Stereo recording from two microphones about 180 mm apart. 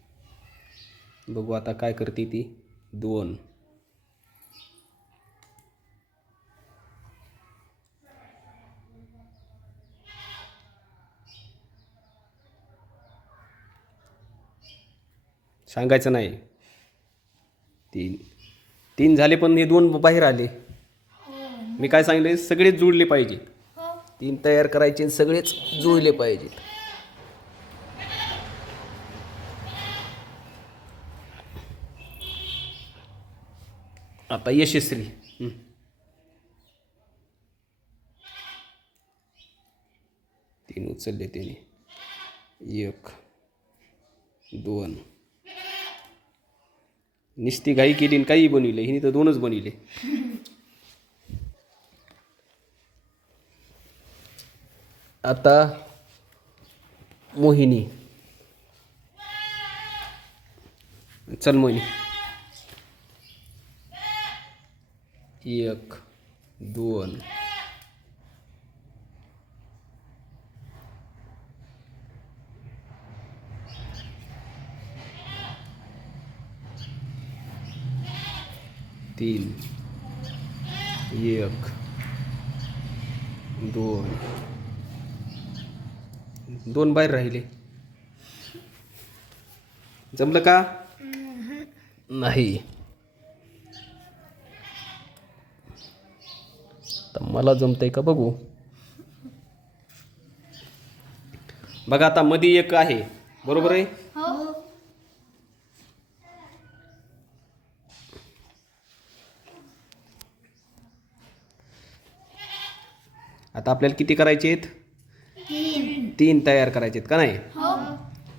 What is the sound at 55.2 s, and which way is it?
Speech, 35° right (ahead or behind).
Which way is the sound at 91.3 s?
10° right (ahead or behind).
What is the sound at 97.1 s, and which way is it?
Speech, 10° right (ahead or behind).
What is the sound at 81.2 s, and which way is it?
Speech, centre (ahead or behind).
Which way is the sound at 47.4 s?
Centre (ahead or behind).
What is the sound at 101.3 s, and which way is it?
A man's voice, centre (ahead or behind).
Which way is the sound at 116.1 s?
5° left (ahead or behind).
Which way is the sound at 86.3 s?
Centre (ahead or behind).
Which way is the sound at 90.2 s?
20° left (ahead or behind).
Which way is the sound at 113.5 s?
5° left (ahead or behind).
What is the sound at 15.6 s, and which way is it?
Speech, centre (ahead or behind).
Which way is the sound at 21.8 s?
Centre (ahead or behind).